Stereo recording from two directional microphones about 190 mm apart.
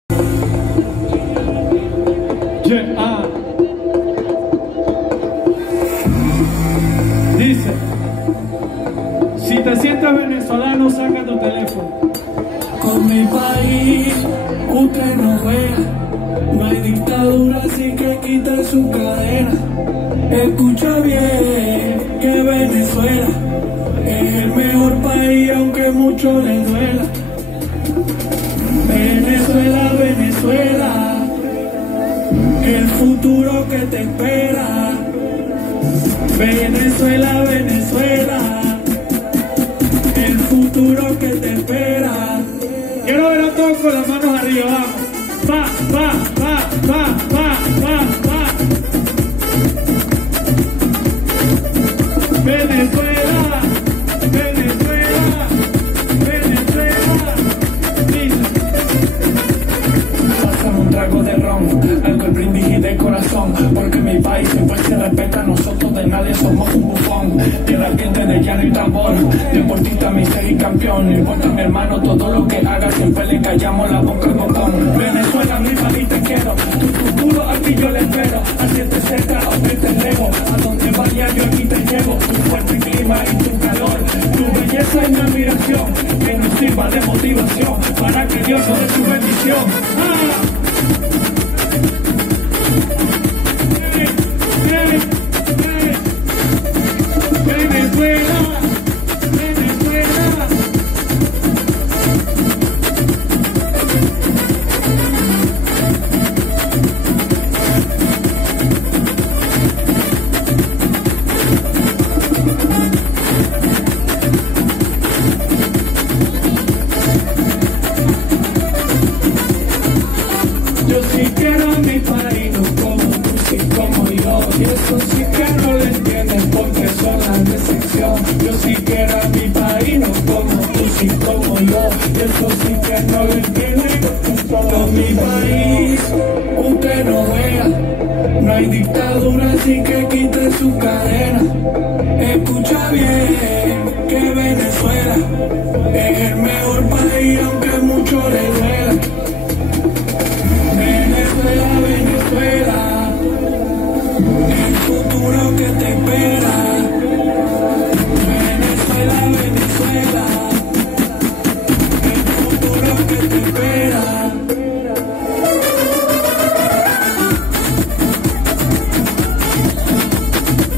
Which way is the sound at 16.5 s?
30° right (ahead or behind).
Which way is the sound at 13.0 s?
30° right (ahead or behind).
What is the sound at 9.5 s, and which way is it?
Speech, 30° right (ahead or behind).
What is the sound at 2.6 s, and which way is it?
Music, 30° right (ahead or behind).